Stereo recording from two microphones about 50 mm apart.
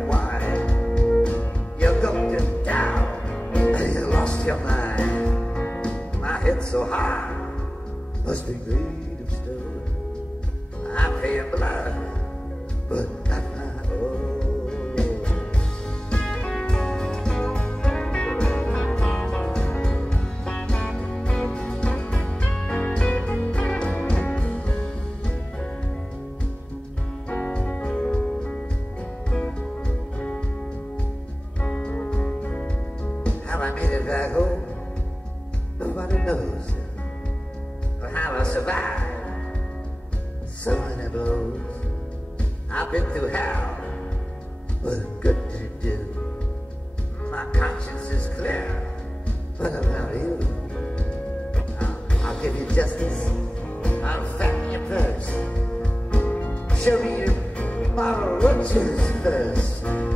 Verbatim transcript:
Why, you gumped him down and you lost your mind. My head's so high, must be made of stone. I pay in blood, but not my own. How I made it back home, nobody knows. Or how I survived so many blows. I've been through hell, but good to do. My conscience is clear, but about you, I'll, I'll give you justice, I'll fatten your purse. Show me your bottle roaches first.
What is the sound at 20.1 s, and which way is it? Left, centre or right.
Music, centre.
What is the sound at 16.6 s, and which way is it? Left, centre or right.
Music, centre.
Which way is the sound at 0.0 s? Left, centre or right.
Left.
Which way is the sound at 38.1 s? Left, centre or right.
Left.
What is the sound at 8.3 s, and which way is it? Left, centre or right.
Speech, left.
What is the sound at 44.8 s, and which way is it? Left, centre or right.
Music, left.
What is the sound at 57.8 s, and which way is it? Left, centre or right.
Music, centre.